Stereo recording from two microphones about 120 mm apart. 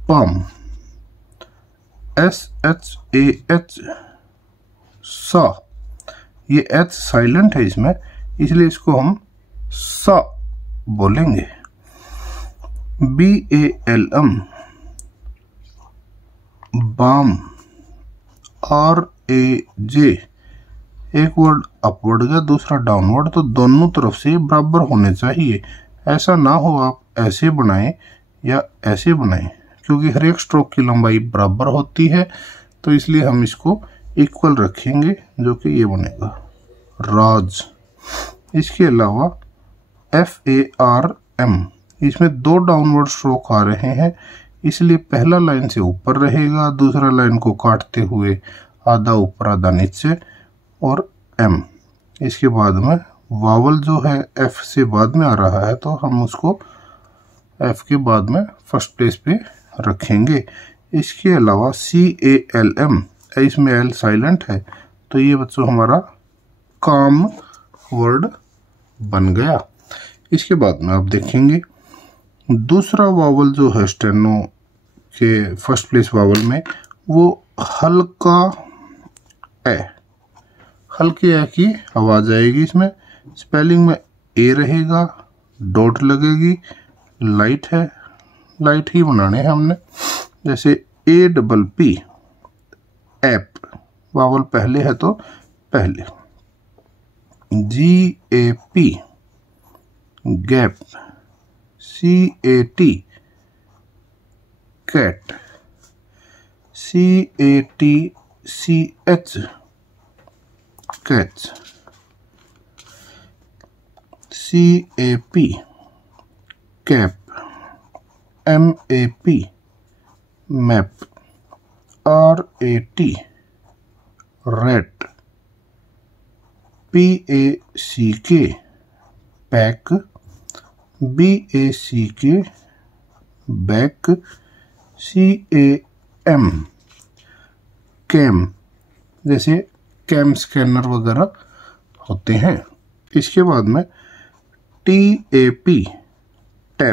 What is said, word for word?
pum, S H A H, सा, ये H silent है इसमें, इसलिए इसको हम सा बोलेंगे। B A L M, balm, R A J, एक वर्ड अपवर्ड का दूसरा डाउनवर्ड, तो दोनों तरफ से बराबर होने चाहिए। ऐसा ना हो आप ऐसे बनाएं या ऐसे बनाएं, क्योंकि हर एक स्ट्रोक की लंबाई बराबर होती है, तो इसलिए हम इसको इक्वल रखेंगे, जो कि ये बनेगा राज। इसके अलावा F A R M, इसमें दो डाउनवर्ड स्ट्रोक आ रहे हैं, इसलिए पहला लाइन से ऊपर रहेगा, दूसरा लाइन को काटते हुए आधा ऊपर आधा नीचे, और M। इसके बाद में वावल जो है F से बाद में आ रहा है, तो हम उसको F के बाद में फर्स्ट प्लेस पे रखेंगे। इसके अलावा C A L M, इसमें L साइलेंट है, तो ये बच्चों हमारा काम वर्ड बन गया। इसके बाद में आप देखेंगे दूसरा वावल जो है स्टेनो के फर्स्ट प्लेस वावल में, वो हल्का ए, हल्के ए की आवाज आएगी। इसमें स्पेलिंग में ए रहेगा, डॉट लगेगी, लाइट है, लाइट ही बनाने हैं हमने, जैसे A double P, app, vowel पहले है तो पहले। जी A P, gap. C A T, cat. C A T C H, catch. C A P, cap. M A P, map. R A T, rate. P A सी के, pack. B ए सी के, back. C A M, cam, जैसे cam scanner वगैरह होते हैं। इसके बाद में T A P,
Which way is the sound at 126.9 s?
25° right (ahead or behind).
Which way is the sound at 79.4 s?
30° right (ahead or behind).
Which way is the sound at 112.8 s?
10° right (ahead or behind).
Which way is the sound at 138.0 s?
25° right (ahead or behind).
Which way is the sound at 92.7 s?
30° right (ahead or behind).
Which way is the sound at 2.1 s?
25° right (ahead or behind).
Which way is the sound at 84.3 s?
30° right (ahead or behind).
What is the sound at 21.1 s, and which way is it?
Speech, 25° right (ahead or behind).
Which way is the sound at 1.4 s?
25° right (ahead or behind).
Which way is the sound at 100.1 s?
30° right (ahead or behind).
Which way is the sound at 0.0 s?
30° right (ahead or behind).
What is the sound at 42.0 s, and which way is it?
Speech, 25° right (ahead or behind).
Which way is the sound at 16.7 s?
20° right (ahead or behind).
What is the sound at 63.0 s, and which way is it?
Speech, 25° right (ahead or behind).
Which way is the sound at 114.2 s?
35° right (ahead or behind).